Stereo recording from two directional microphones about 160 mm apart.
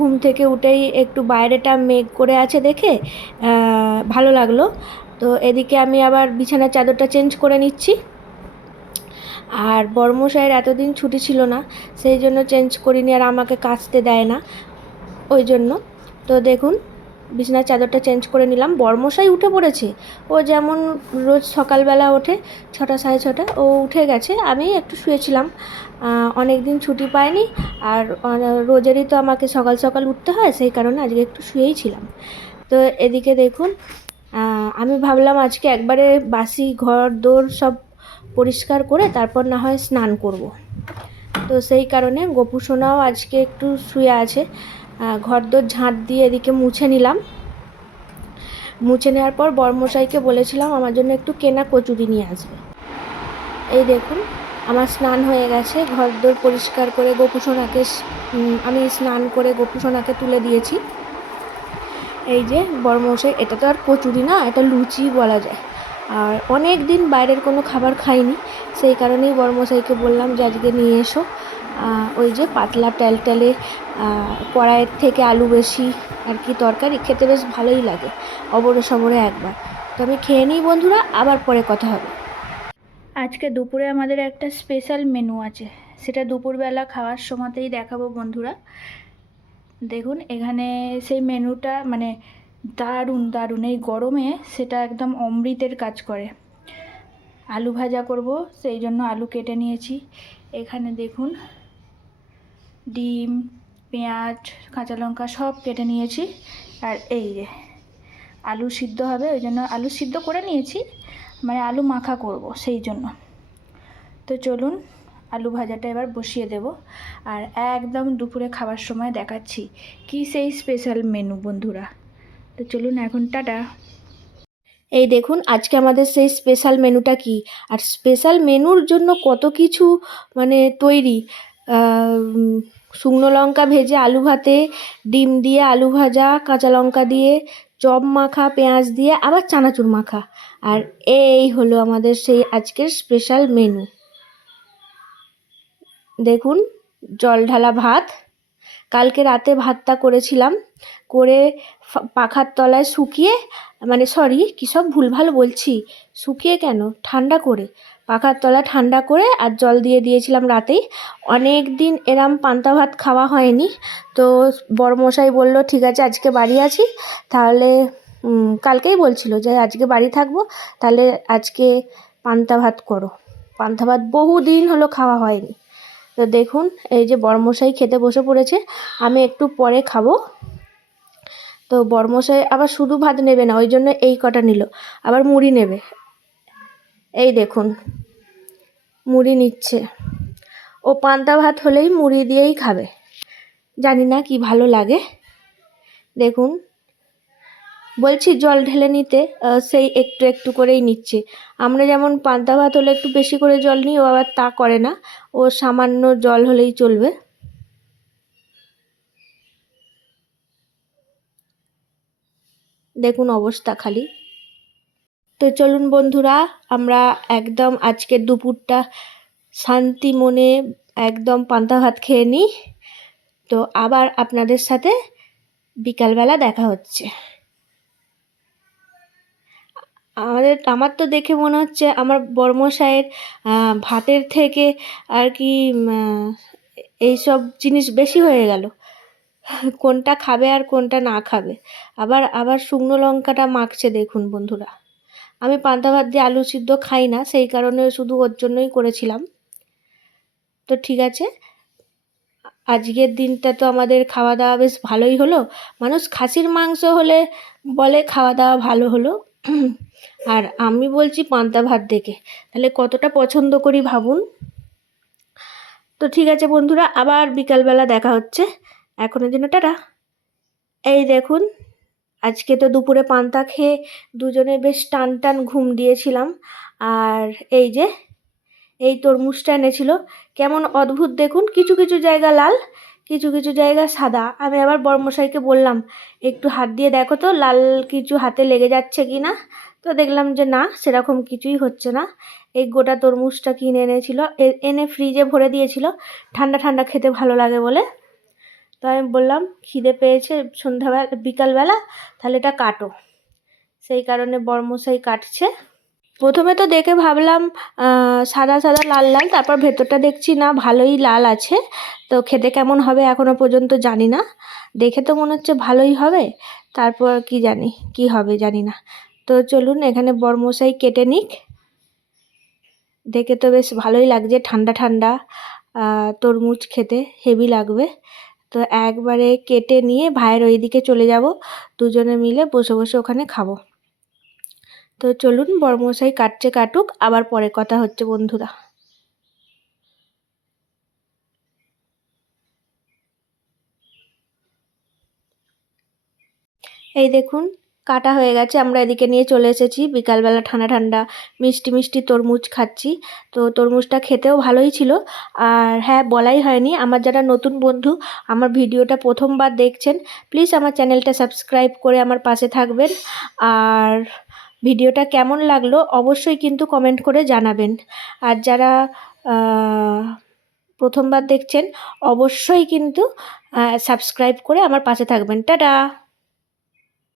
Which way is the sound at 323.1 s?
30° right (ahead or behind).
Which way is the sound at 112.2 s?
15° right (ahead or behind).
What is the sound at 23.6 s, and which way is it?
A woman's voice, 25° right (ahead or behind).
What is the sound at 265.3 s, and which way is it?
Speech, 40° right (ahead or behind).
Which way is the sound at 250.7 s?
30° right (ahead or behind).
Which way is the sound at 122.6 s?
5° left (ahead or behind).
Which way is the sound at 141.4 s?
30° right (ahead or behind).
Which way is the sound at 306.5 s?
30° right (ahead or behind).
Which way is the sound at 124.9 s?
35° right (ahead or behind).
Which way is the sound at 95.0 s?
5° right (ahead or behind).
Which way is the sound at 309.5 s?
25° right (ahead or behind).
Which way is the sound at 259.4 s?
20° right (ahead or behind).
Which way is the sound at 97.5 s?
5° left (ahead or behind).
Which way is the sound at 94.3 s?
5° left (ahead or behind).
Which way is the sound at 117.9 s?
5° right (ahead or behind).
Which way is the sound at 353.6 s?
25° right (ahead or behind).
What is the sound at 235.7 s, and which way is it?
Speech, 35° right (ahead or behind).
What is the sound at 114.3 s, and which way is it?
A woman's voice, 5° left (ahead or behind).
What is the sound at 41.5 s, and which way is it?
A woman's voice, 25° right (ahead or behind).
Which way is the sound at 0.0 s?
30° right (ahead or behind).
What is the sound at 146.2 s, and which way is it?
Speech, 25° right (ahead or behind).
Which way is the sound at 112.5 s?
Centre (ahead or behind).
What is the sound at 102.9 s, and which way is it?
A woman's voice, centre (ahead or behind).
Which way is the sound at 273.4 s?
10° right (ahead or behind).